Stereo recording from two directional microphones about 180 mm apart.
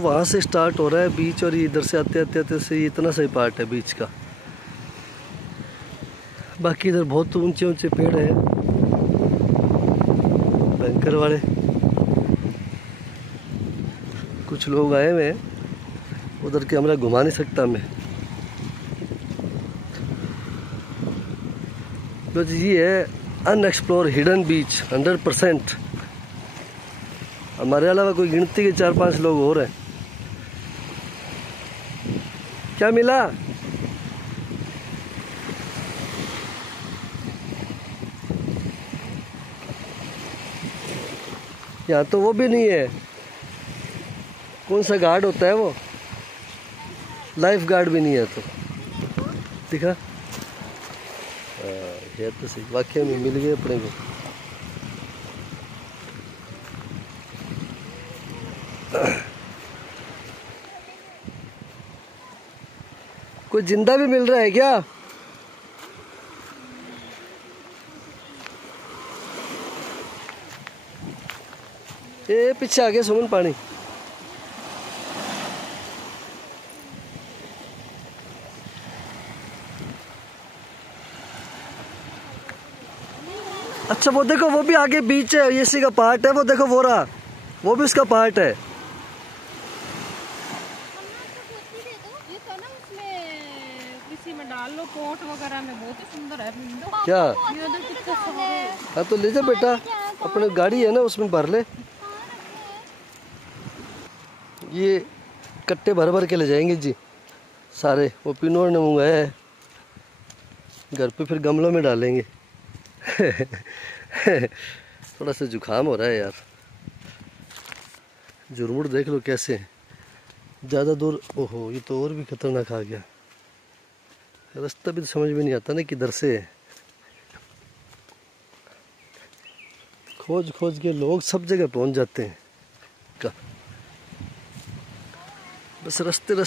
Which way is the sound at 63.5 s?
10° right (ahead or behind).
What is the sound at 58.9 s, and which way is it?
Hiccup, 15° right (ahead or behind).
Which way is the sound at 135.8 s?
10° right (ahead or behind).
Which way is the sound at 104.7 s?
5° right (ahead or behind).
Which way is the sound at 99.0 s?
Centre (ahead or behind).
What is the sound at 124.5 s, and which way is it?
Speech, 5° right (ahead or behind).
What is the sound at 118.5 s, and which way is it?
Speech, 15° right (ahead or behind).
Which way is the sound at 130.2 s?
30° right (ahead or behind).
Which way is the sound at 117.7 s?
15° right (ahead or behind).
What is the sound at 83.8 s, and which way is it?
Speech, 10° right (ahead or behind).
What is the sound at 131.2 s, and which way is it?
Speech, 20° right (ahead or behind).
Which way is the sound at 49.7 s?
10° right (ahead or behind).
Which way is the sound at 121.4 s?
Centre (ahead or behind).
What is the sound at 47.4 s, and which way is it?
Speech, 15° right (ahead or behind).